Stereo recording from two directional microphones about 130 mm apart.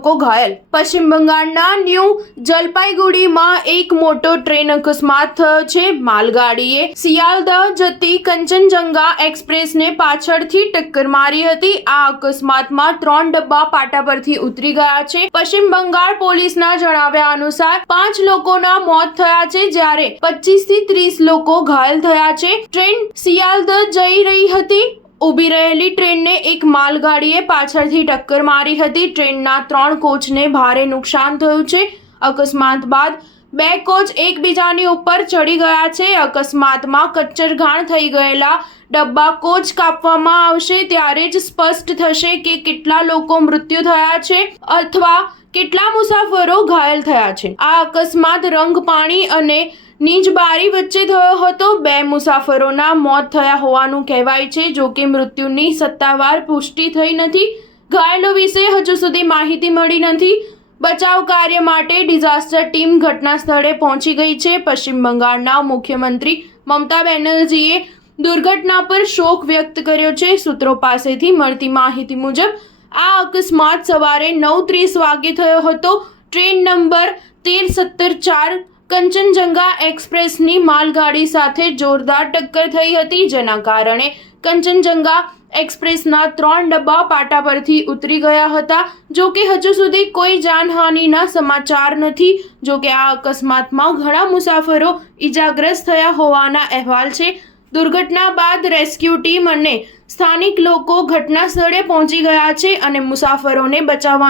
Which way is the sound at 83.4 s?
35° left (ahead or behind).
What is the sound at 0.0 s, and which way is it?
A woman's voice, 25° left (ahead or behind).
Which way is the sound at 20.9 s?
35° left (ahead or behind).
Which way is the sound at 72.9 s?
45° left (ahead or behind).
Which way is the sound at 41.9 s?
40° left (ahead or behind).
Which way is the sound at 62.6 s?
35° left (ahead or behind).